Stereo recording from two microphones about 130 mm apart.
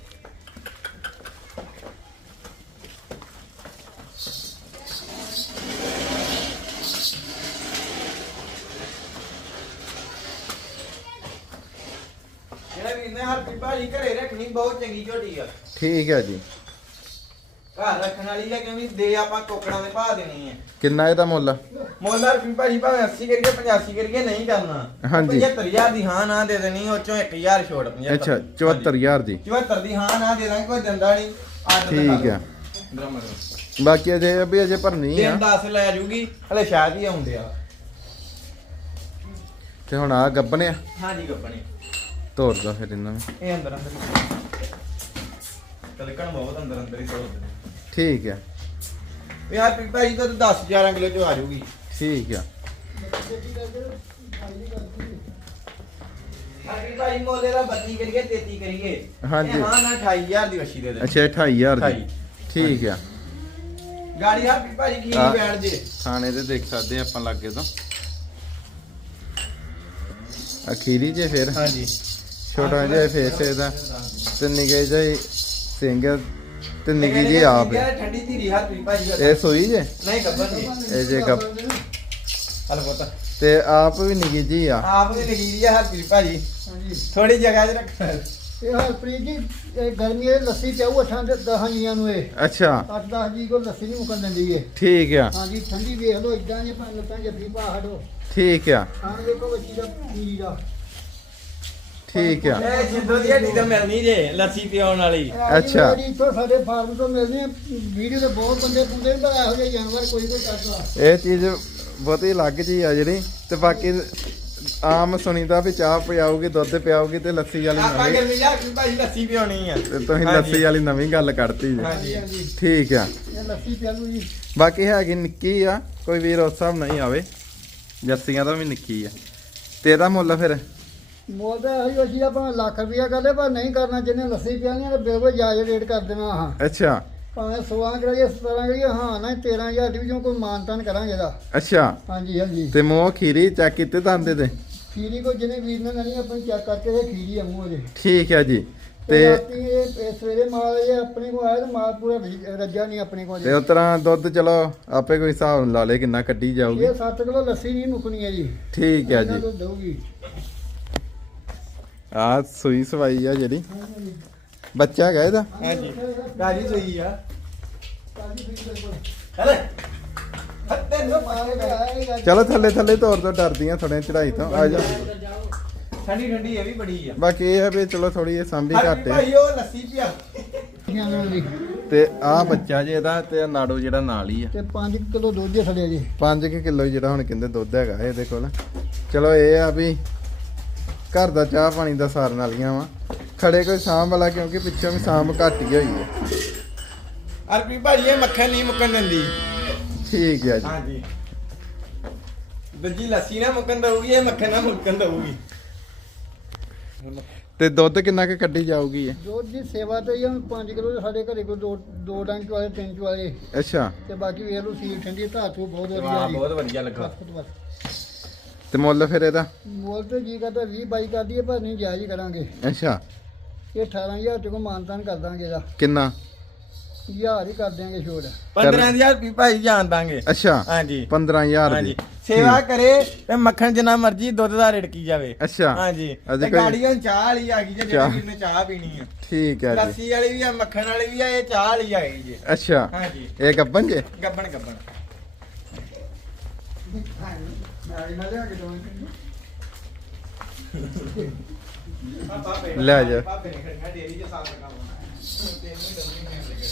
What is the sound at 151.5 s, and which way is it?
Speech, centre (ahead or behind).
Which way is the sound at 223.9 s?
10° left (ahead or behind).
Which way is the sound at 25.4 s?
5° left (ahead or behind).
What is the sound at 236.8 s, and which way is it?
Speech, 80° left.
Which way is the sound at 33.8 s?
30° left (ahead or behind).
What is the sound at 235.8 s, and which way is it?
Speech, 50° left (ahead or behind).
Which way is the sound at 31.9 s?
20° left (ahead or behind).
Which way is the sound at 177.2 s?
30° left (ahead or behind).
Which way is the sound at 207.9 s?
30° left (ahead or behind).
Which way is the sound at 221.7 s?
50° left (ahead or behind).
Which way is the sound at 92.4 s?
20° left (ahead or behind).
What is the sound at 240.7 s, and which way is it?
Speech, 15° left (ahead or behind).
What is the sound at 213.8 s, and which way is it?
A man's voice, 15° left (ahead or behind).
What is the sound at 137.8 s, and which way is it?
Speech, 40° left (ahead or behind).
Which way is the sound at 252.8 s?
20° left (ahead or behind).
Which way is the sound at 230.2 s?
30° left (ahead or behind).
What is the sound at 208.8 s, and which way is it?
Speech, 35° left (ahead or behind).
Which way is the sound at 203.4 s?
45° right (ahead or behind).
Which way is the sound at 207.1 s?
90° right.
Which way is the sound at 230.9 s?
35° left (ahead or behind).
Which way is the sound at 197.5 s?
70° left (ahead or behind).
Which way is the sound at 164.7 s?
35° left (ahead or behind).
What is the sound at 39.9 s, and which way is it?
Speech, 30° left (ahead or behind).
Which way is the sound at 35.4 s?
65° right (ahead or behind).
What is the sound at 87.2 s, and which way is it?
Speech, 90° left.